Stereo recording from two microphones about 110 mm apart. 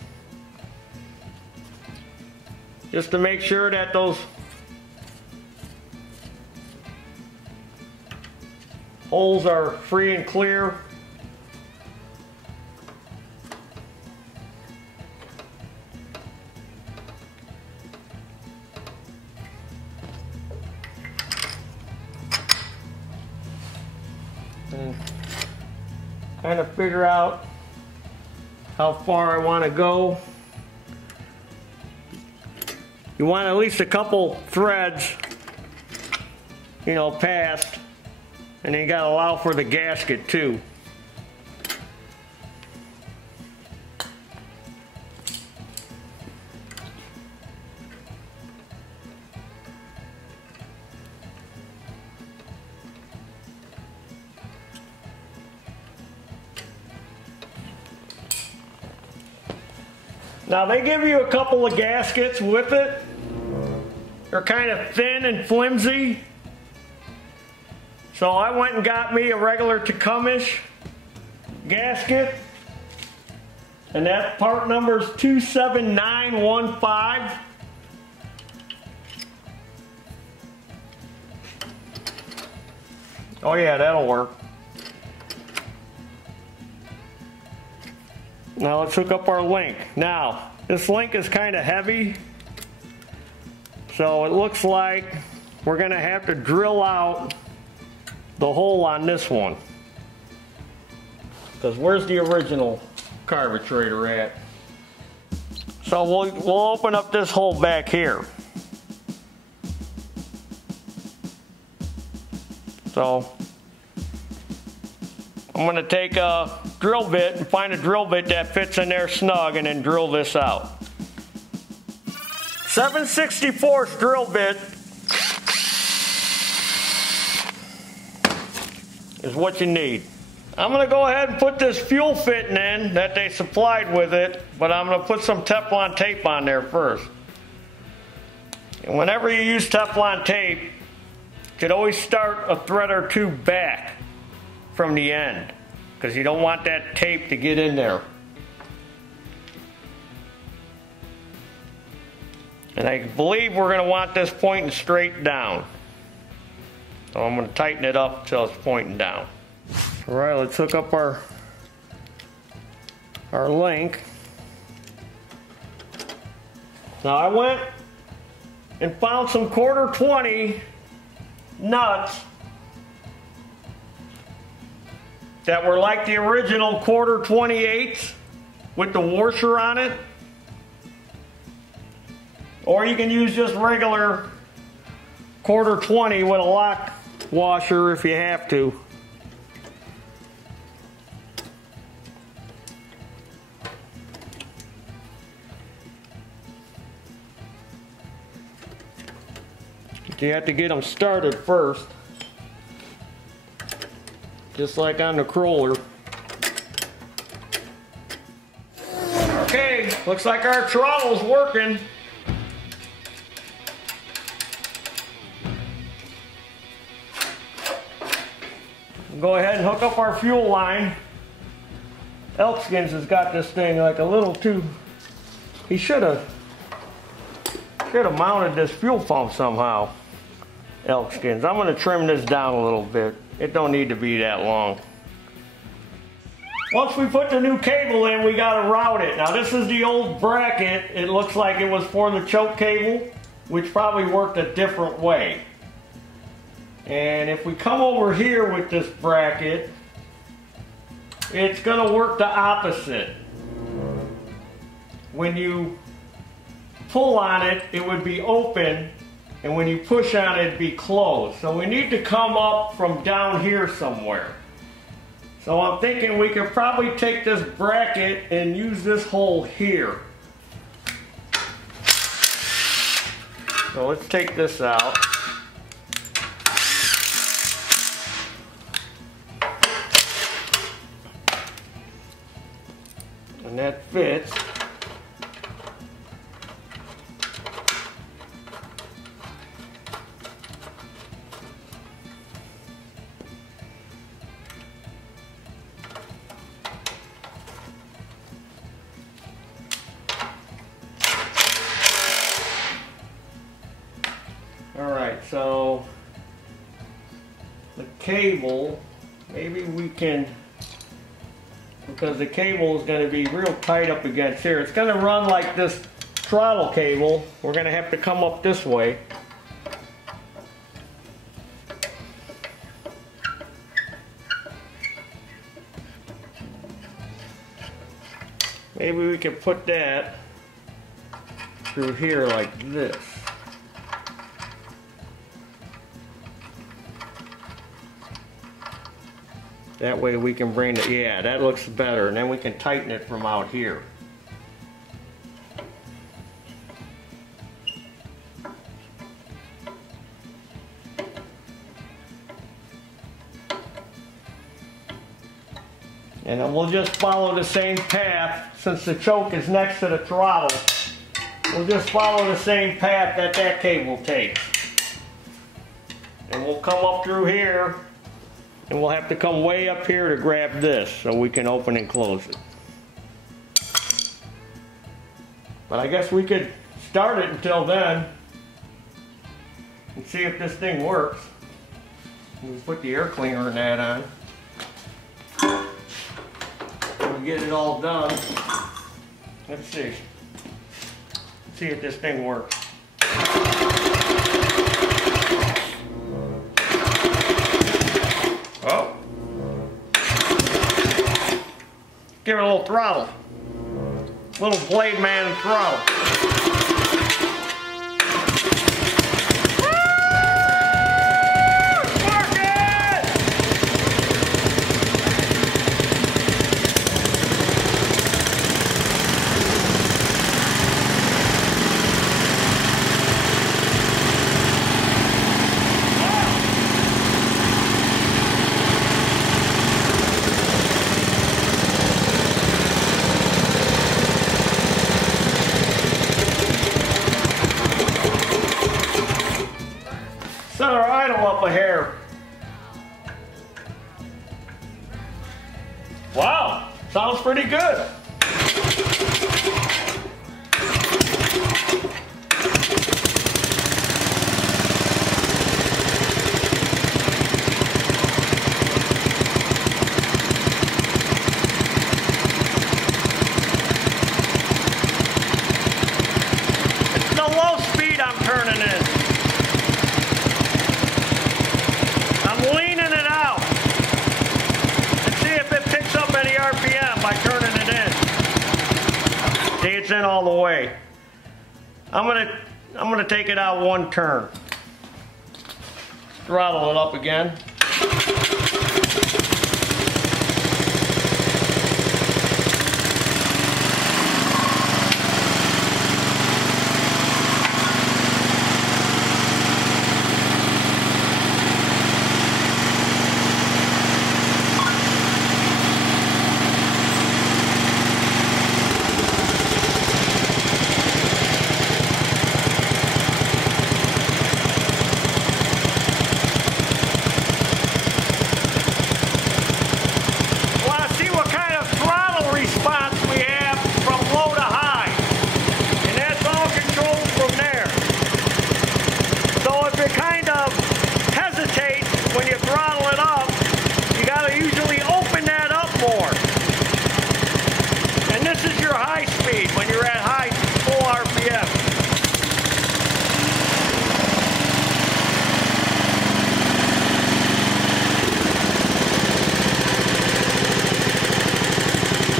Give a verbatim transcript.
Just to make sure that those holes are free and clear. And kind of figure out how far I want to go. You want at least a couple threads, you know, past, and then you got to allow for the gasket too. Now they give you a couple of gaskets with it. They're kind of thin and flimsy. So I went and got me a regular Takumish gasket. And that part number is two seven nine one five. Oh yeah, that'll work. Now let's hook up our link. Now, this link is kind of heavy, so it looks like we're going to have to drill out the hole on this one. Because where's the original carburetor at? So we'll, we'll open up this hole back here. So I'm going to take a drill bit and find a drill bit that fits in there snug and then drill this out. seven sixty-fourths drill bit is what you need. I'm going to go ahead and put this fuel fitting in that they supplied with it, but I'm going to put some Teflon tape on there first. And whenever you use Teflon tape, you should always start a thread or two back from the end, because you don't want that tape to get in there. And I believe we're going to want this pointing straight down. So I'm going to tighten it up until it's pointing down. Alright, let's hook up our, our link. Now I went and found some quarter twenty nuts that were like the original quarter twenty-eights with the washer on it. Or you can use just regular quarter twenty with a lock washer if you have to. You have to get them started first, just like on the crawler. Okay, looks like our throttle's working. We'll go ahead and hook up our fuel line. Elkskins has got this thing like a little too, he should have should have mounted this fuel pump somehow. Elkskins. I'm going to trim this down a little bit. It don't need to be that long. Once we put the new cable in, we got to route it. Now this is the old bracket. It looks like it was for the choke cable, which probably worked a different way. And if we come over here with this bracket, it's going to work the opposite. When you pull on it, it would be open, and when you push on it, it'd be closed. So we need to come up from down here somewhere. So I'm thinking we could probably take this bracket and use this hole here. So let's take this out. And that fits. Alright, so the cable, maybe we can, because the cable is going to be real tight up against here. It's going to run like this throttle cable. We're going to have to come up this way. Maybe we can put that through here like this. That way we can bring it, yeah, that looks better, and then we can tighten it from out here. And then we'll just follow the same path, since the choke is next to the throttle. We'll just follow the same path that that cable takes. And we'll come up through here, and we'll have to come way up here to grab this so we can open and close it. But I guess we could start it until then and see if this thing works. We'll put the air cleaner and that on. We'll get it all done. Let's see. Let's see if this thing works. Oh. Give it a little throttle. Little Blade Man throttle. Set our idle up a hair. Wow, sounds pretty good. It's the low speed I'm turning in. By turning it in. See, it's in all the way. I'm gonna I'm gonna take it out one turn. Throttle it up again. When you throttle it up, you got to usually open that up more. And this is your high speed when you're at high full R P M.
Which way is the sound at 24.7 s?
Centre (ahead or behind).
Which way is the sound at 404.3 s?
Centre (ahead or behind).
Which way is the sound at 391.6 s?
5° right (ahead or behind).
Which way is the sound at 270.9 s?
5° right (ahead or behind).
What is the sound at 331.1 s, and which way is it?
Stir, 5° left (ahead or behind).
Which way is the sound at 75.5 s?
30° right (ahead or behind).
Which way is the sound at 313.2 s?
Centre (ahead or behind).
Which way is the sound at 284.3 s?
5° left (ahead or behind).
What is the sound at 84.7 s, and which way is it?
Music, centre (ahead or behind).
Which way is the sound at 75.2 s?
50° right (ahead or behind).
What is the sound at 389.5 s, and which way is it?
Speech, centre (ahead or behind).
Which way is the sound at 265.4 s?
25° right (ahead or behind).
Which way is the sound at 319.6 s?
Centre (ahead or behind).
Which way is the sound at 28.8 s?
15° right (ahead or behind).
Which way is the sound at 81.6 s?
Centre (ahead or behind).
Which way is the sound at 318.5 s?
25° right (ahead or behind).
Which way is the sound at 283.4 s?
20° right (ahead or behind).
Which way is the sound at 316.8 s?
40° right (ahead or behind).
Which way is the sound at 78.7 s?
5° left (ahead or behind).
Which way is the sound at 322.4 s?
5° left (ahead or behind).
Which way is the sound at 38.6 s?
25° right (ahead or behind).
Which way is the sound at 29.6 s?
25° right (ahead or behind).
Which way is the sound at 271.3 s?
5° left (ahead or behind).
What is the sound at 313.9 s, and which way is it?
Speech, 25° right (ahead or behind).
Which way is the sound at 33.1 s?
25° right (ahead or behind).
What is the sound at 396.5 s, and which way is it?
Sewing machine, centre (ahead or behind).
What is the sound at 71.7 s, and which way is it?
Speech, 30° right (ahead or behind).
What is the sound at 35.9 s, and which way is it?
Music, centre (ahead or behind).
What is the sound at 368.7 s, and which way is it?
Speech, 45° right (ahead or behind).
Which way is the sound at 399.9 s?
Centre (ahead or behind).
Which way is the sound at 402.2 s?
Centre (ahead or behind).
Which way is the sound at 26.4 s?
5° right (ahead or behind).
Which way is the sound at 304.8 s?
15° right (ahead or behind).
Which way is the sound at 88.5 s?
30° right (ahead or behind).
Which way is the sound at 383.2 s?
10° right (ahead or behind).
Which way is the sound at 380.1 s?
5° right (ahead or behind).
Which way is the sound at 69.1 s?
25° right (ahead or behind).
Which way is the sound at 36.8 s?
25° right (ahead or behind).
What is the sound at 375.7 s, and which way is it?
Speech, 30° right (ahead or behind).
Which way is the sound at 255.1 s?
Centre (ahead or behind).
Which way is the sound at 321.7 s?
Centre (ahead or behind).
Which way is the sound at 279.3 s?
Centre (ahead or behind).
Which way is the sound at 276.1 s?
5° left (ahead or behind).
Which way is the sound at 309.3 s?
Centre (ahead or behind).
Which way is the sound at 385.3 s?
Centre (ahead or behind).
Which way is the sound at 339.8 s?
40° right (ahead or behind).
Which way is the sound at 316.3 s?
25° right (ahead or behind).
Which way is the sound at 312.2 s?
25° right (ahead or behind).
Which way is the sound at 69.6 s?
20° right (ahead or behind).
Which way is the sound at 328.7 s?
40° right (ahead or behind).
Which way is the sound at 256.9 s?
5° right (ahead or behind).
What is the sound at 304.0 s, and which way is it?
Music, centre (ahead or behind).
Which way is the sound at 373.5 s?
20° left (ahead or behind).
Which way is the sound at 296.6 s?
Centre (ahead or behind).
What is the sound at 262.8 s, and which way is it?
Speech, 25° right (ahead or behind).